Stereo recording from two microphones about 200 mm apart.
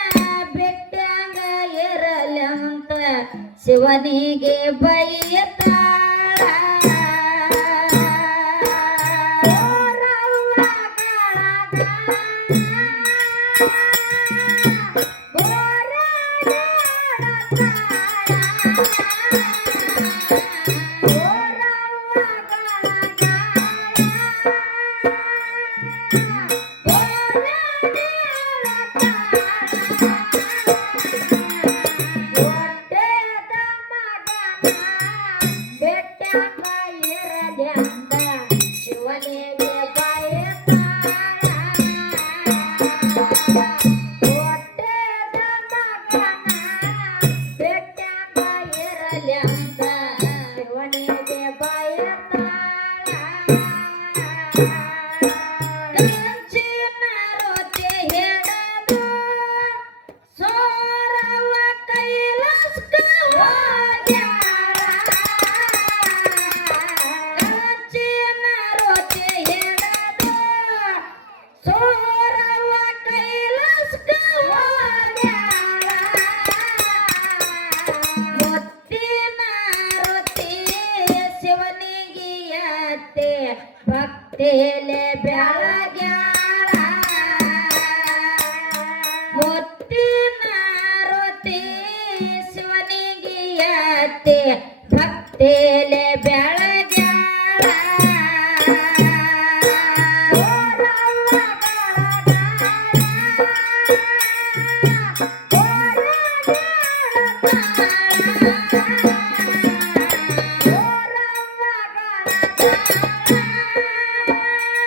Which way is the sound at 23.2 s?
40° left (ahead or behind).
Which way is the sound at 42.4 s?
40° left (ahead or behind).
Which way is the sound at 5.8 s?
55° right (ahead or behind).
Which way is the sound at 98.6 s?
40° left (ahead or behind).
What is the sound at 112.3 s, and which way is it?
Music, 40° left (ahead or behind).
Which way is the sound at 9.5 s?
45° left (ahead or behind).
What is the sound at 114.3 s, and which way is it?
Music, 45° left (ahead or behind).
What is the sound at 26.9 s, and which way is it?
Music, 40° left (ahead or behind).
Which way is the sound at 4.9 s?
55° right (ahead or behind).